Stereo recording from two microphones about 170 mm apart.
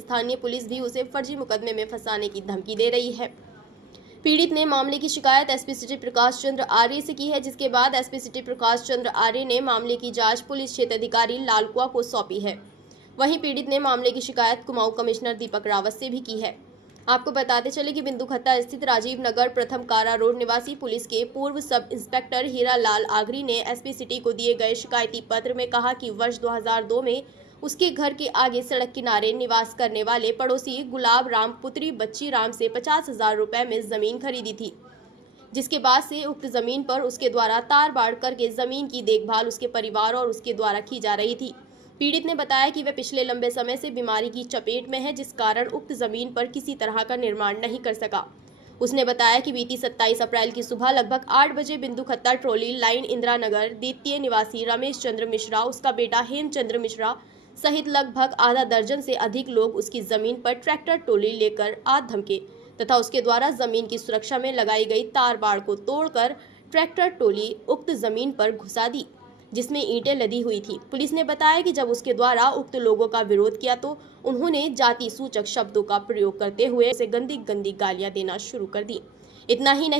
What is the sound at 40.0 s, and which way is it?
A woman's voice, 30° right (ahead or behind).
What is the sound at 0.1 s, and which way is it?
A woman's voice, 25° right (ahead or behind).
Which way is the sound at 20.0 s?
25° right (ahead or behind).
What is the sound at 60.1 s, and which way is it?
A woman's voice, 30° right (ahead or behind).